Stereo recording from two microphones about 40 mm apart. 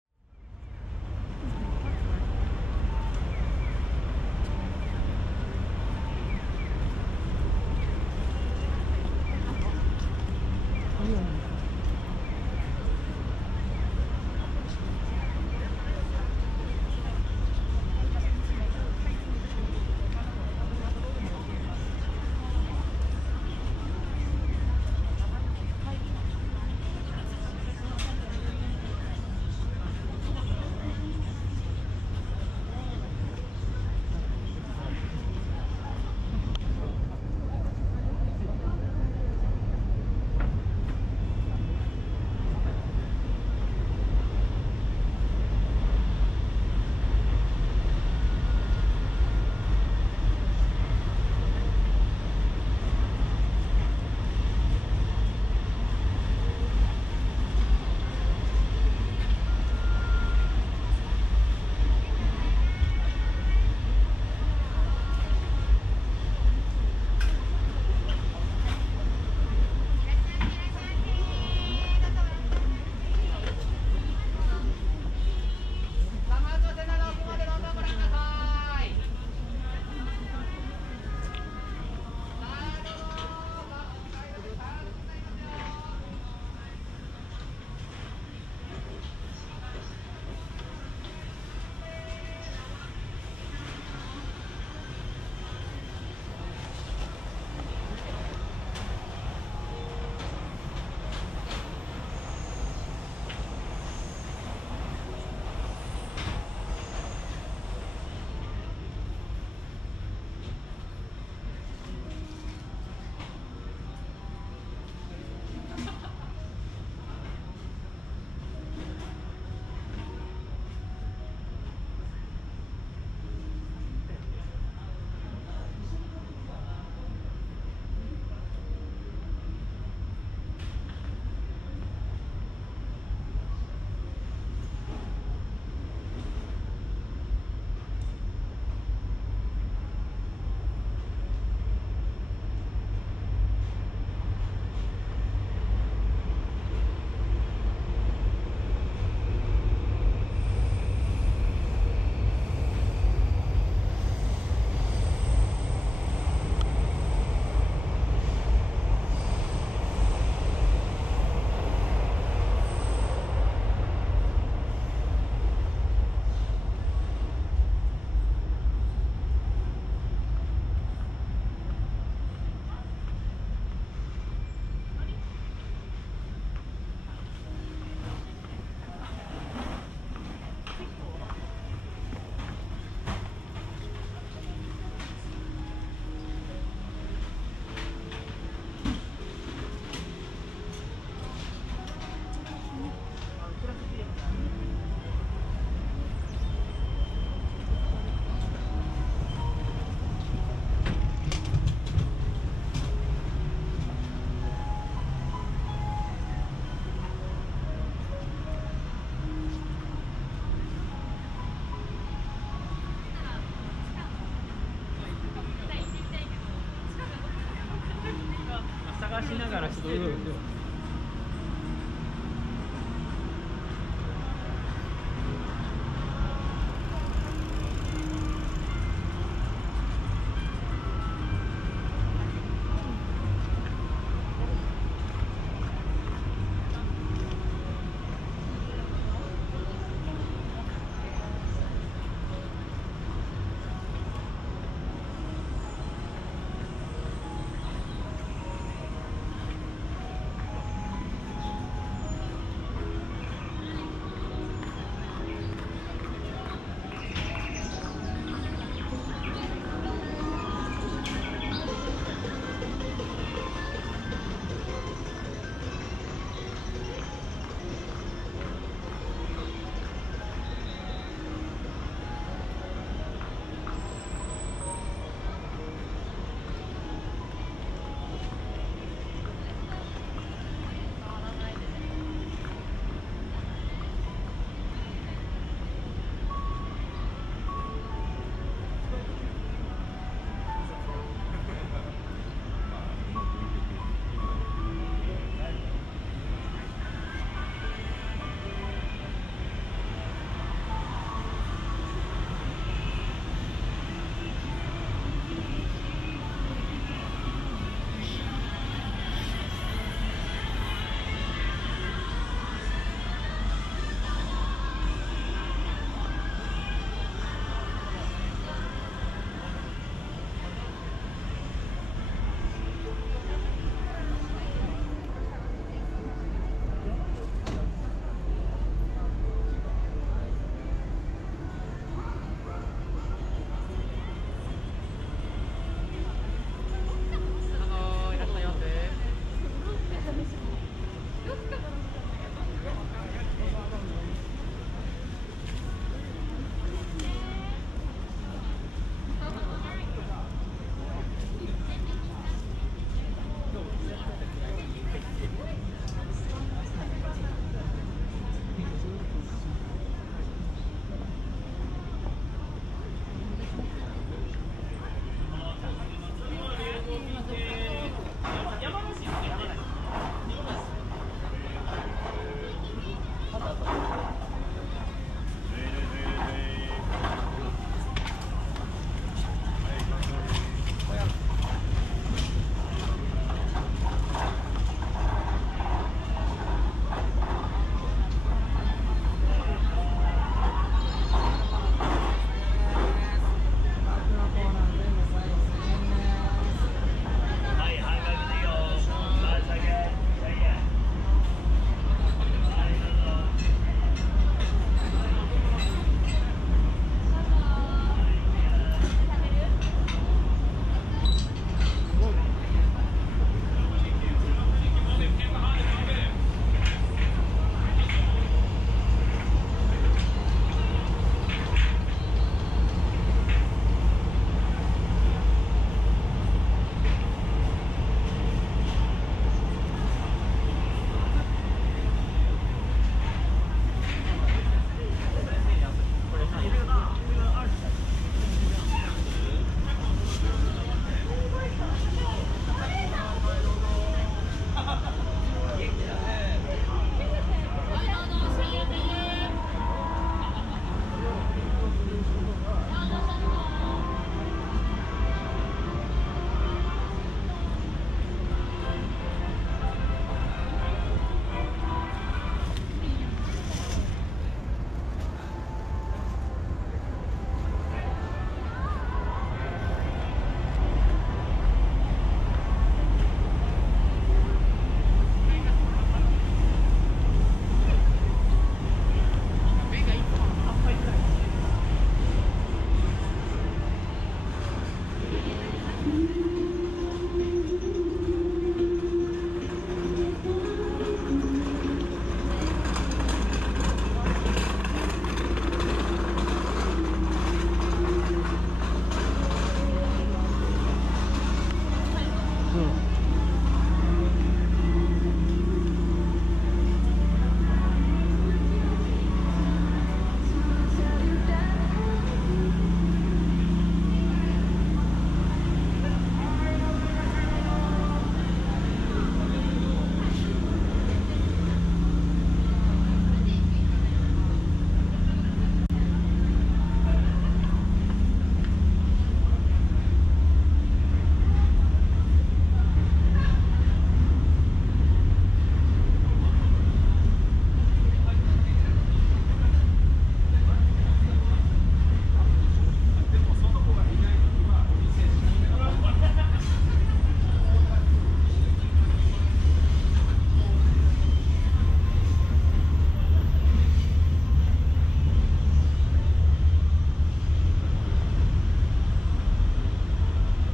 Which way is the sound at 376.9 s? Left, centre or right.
Right.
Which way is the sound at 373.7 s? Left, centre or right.
Right.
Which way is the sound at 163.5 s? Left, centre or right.
Right.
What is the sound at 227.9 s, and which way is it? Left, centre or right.
Music, right.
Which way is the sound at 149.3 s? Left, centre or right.
Right.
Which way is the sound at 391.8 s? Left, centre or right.
Right.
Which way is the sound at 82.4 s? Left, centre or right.
Right.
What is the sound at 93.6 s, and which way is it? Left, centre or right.
Vehicle, right.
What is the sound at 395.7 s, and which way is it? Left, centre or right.
Music, right.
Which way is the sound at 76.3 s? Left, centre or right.
Right.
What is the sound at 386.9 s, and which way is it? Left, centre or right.
Vehicle, right.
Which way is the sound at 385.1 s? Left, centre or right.
Right.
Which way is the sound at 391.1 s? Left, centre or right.
Right.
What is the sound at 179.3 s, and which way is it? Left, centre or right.
Vehicle, right.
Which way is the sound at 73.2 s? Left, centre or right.
Right.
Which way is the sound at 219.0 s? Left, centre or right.
Right.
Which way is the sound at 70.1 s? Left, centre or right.
Right.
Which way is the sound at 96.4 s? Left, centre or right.
Right.